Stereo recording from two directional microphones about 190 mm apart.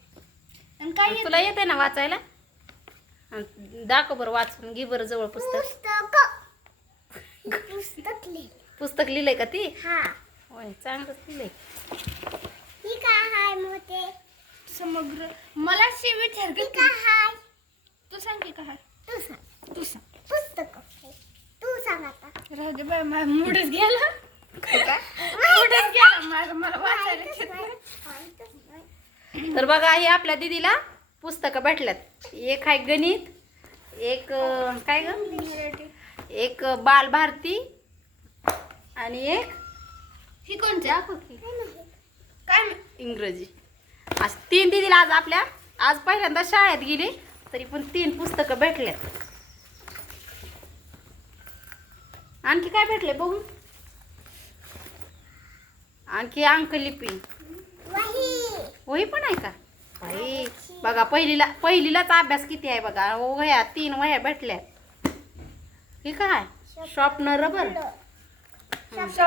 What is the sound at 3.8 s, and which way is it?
A woman's voice, centre (ahead or behind).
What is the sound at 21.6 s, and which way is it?
Babbling, 15° right (ahead or behind).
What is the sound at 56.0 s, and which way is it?
Speech, 5° right (ahead or behind).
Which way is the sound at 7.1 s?
10° left (ahead or behind).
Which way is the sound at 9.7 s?
20° right (ahead or behind).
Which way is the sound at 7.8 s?
15° right (ahead or behind).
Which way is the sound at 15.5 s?
30° right (ahead or behind).